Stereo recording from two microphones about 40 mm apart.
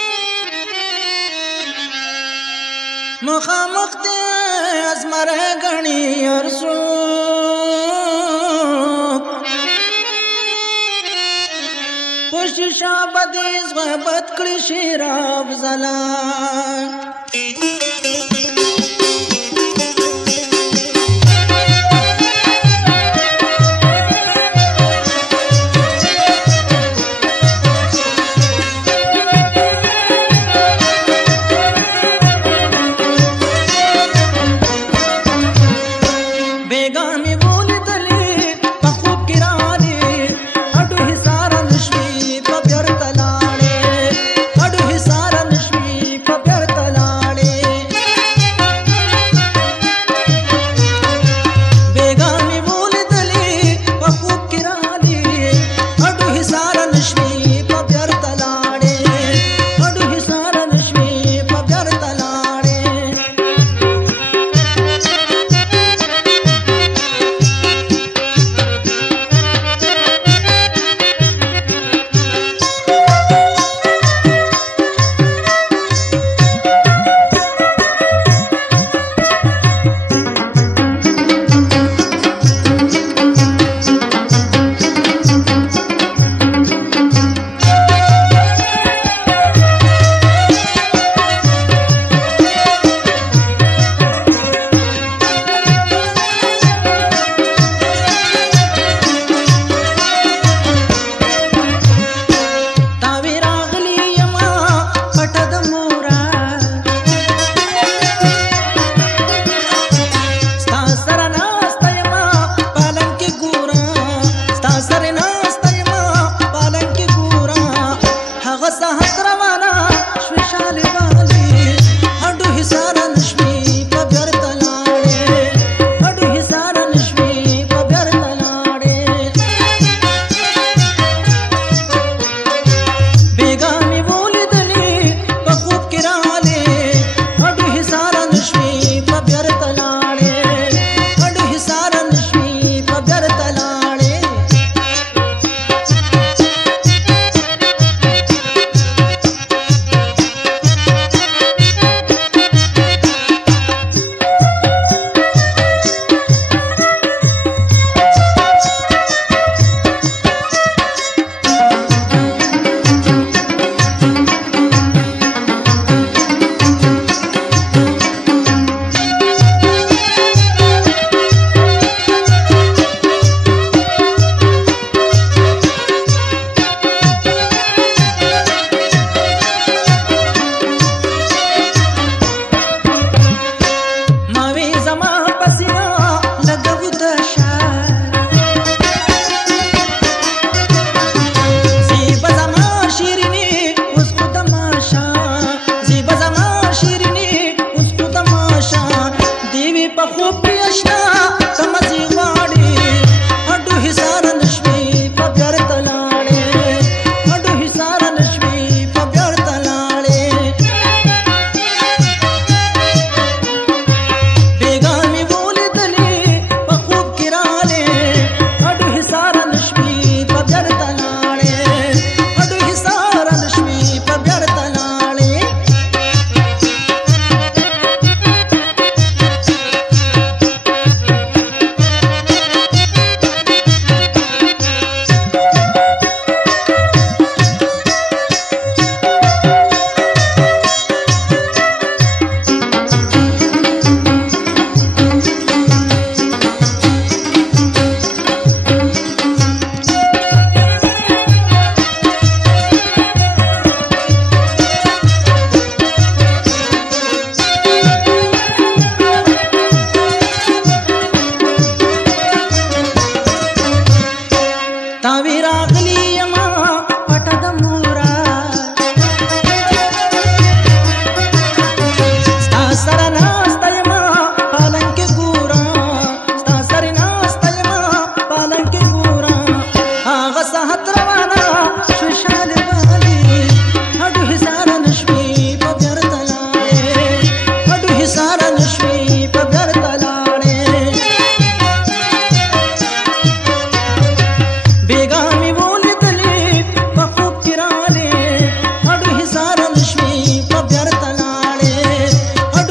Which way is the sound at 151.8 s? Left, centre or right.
Left.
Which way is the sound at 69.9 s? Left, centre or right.
Left.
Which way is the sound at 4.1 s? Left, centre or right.
Left.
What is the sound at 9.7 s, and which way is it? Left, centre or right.
Music, left.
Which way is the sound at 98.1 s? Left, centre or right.
Centre.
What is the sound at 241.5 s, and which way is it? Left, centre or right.
Music, left.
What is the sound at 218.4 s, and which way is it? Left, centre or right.
Music, left.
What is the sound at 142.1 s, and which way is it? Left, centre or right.
Music, left.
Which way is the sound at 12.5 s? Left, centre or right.
Left.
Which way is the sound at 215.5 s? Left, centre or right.
Left.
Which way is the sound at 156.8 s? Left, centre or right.
Left.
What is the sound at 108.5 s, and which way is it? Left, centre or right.
Music, left.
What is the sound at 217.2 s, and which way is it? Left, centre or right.
Music, left.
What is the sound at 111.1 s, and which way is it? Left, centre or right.
Music, left.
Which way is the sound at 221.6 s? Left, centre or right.
Centre.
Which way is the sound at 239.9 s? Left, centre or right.
Centre.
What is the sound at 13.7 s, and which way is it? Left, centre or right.
Music, centre.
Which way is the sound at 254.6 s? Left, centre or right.
Centre.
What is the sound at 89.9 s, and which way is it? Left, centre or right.
Music, centre.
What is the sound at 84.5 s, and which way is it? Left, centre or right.
Music, centre.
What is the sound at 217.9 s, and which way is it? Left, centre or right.
Music, left.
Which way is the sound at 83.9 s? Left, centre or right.
Centre.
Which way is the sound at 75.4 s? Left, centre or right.
Centre.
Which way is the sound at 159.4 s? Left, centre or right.
Left.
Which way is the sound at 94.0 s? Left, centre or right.
Left.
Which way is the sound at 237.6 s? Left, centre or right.
Centre.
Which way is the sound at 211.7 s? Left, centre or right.
Centre.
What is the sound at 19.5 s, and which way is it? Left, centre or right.
Music, centre.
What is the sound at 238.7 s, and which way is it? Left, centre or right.
Music, left.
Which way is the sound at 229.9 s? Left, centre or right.
Left.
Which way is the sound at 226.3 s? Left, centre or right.
Centre.